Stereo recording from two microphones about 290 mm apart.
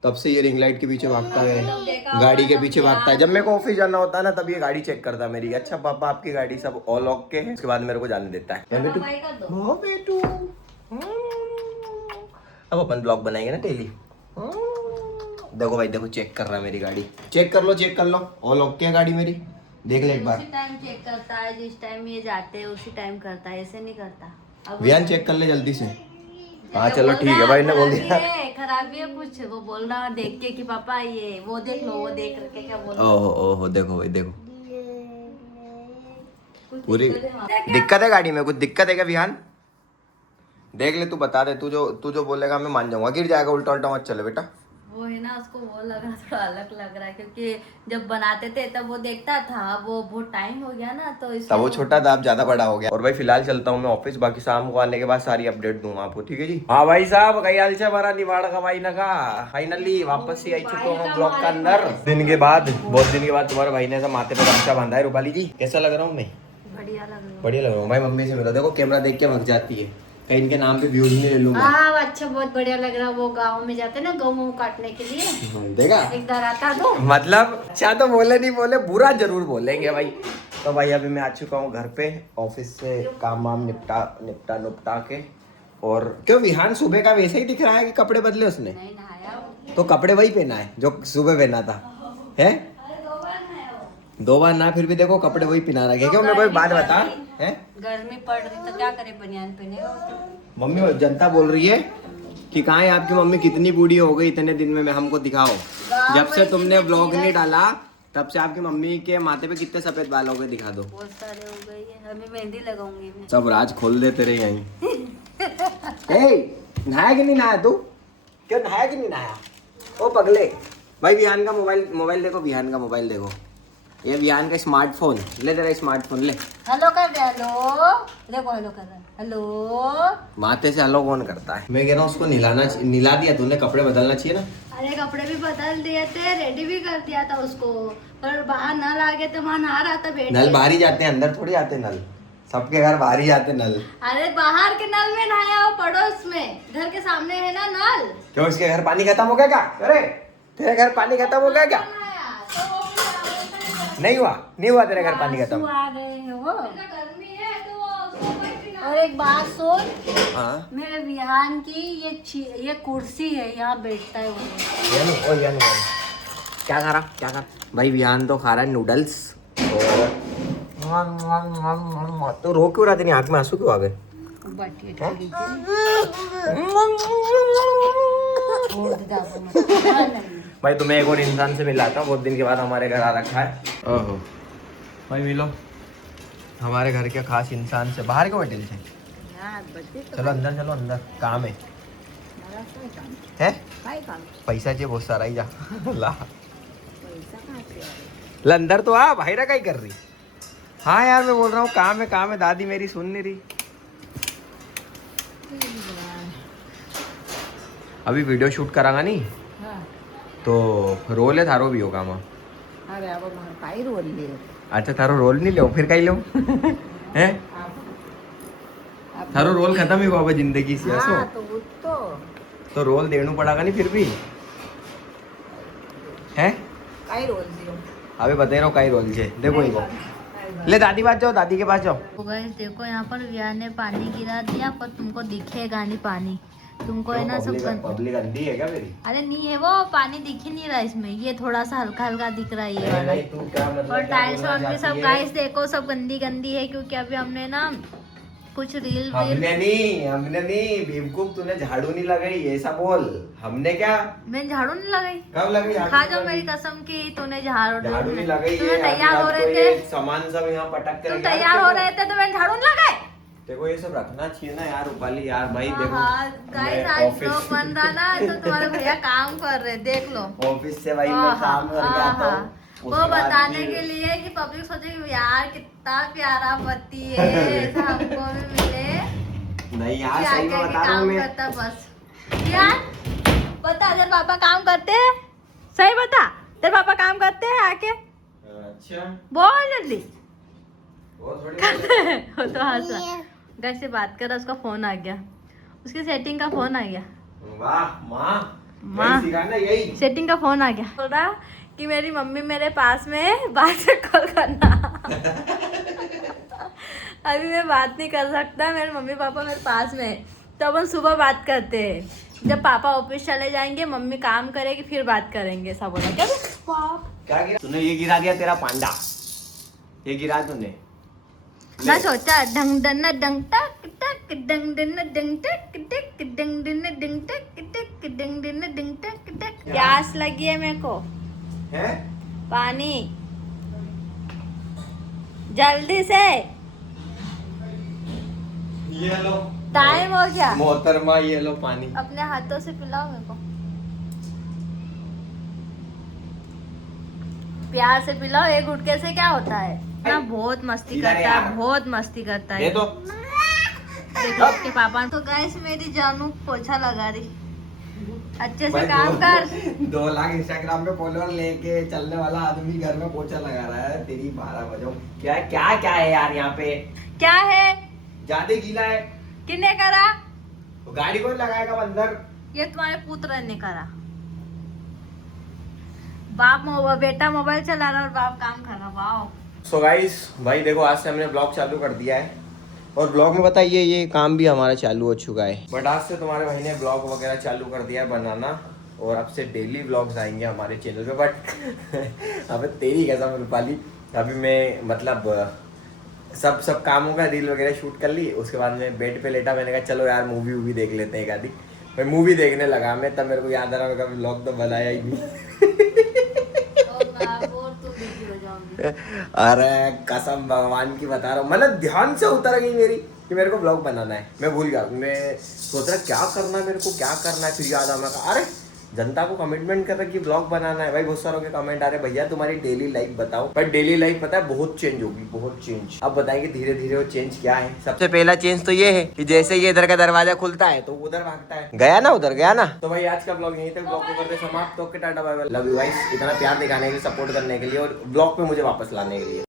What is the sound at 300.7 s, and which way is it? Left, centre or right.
A woman's voice, centre.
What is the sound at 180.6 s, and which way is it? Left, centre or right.
Speech, centre.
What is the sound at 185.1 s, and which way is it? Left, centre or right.
Speech, centre.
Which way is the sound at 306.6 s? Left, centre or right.
Centre.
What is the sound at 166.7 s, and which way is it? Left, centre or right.
Speech, centre.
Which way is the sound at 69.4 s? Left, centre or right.
Centre.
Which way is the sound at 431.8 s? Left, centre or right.
Centre.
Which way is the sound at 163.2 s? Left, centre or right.
Centre.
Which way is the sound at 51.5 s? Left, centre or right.
Centre.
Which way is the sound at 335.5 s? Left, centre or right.
Centre.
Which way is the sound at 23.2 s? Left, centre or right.
Centre.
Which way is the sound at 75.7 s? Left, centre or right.
Centre.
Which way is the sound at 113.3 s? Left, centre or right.
Centre.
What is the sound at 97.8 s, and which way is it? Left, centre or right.
A woman's voice, centre.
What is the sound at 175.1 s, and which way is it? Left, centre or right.
Speech, centre.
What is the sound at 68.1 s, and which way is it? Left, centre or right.
Speech, centre.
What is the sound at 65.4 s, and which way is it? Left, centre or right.
Speech, right.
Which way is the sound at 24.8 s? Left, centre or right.
Centre.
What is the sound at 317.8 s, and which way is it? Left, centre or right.
A woman's voice, centre.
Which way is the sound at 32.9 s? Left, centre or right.
Centre.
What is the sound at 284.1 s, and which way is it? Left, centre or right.
A child's voice, centre.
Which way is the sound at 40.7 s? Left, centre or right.
Centre.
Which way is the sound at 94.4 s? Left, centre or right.
Centre.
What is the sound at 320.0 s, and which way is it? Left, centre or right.
A woman's voice, centre.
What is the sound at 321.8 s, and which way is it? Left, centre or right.
A woman's voice, centre.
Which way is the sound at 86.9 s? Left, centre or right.
Centre.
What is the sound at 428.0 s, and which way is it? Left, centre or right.
Speech, centre.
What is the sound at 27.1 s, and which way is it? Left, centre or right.
A woman's voice, centre.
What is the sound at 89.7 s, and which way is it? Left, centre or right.
Speech, centre.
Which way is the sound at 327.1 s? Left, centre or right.
Centre.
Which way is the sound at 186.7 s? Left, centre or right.
Centre.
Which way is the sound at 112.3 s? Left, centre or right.
Centre.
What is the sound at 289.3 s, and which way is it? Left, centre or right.
A child's voice, centre.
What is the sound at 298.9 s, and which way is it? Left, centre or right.
A woman's voice, centre.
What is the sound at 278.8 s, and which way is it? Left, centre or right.
A woman's voice, centre.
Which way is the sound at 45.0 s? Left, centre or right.
Right.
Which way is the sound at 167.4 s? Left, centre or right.
Centre.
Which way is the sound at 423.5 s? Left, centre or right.
Centre.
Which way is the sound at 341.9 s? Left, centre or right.
Centre.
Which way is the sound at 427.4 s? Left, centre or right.
Centre.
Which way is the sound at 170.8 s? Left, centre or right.
Centre.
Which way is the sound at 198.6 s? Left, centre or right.
Centre.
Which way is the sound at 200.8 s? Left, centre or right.
Centre.